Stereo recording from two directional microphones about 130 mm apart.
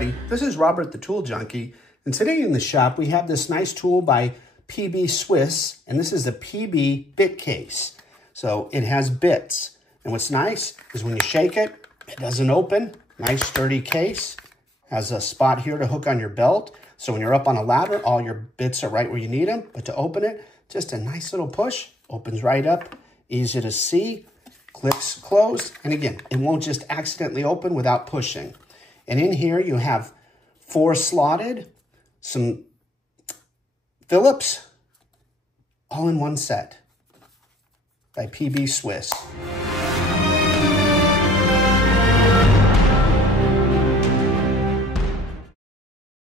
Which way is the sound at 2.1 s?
15° left (ahead or behind).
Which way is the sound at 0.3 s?
5° left (ahead or behind).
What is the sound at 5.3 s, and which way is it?
Speech, 35° left (ahead or behind).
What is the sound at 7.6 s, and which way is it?
Speech, 60° left (ahead or behind).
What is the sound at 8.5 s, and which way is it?
Speech, 15° left (ahead or behind).